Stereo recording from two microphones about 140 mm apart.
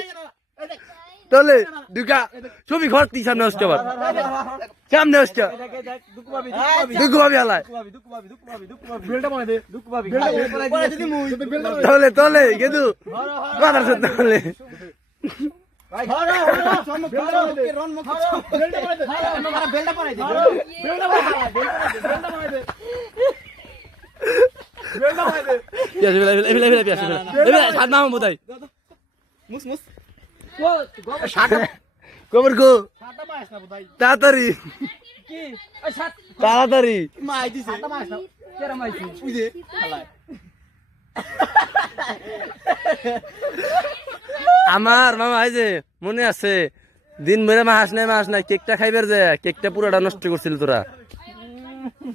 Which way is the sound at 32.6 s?
25° right (ahead or behind).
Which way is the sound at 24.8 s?
25° right (ahead or behind).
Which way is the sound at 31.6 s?
Centre (ahead or behind).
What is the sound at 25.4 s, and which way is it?
Speech, 30° right (ahead or behind).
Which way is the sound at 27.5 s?
40° right (ahead or behind).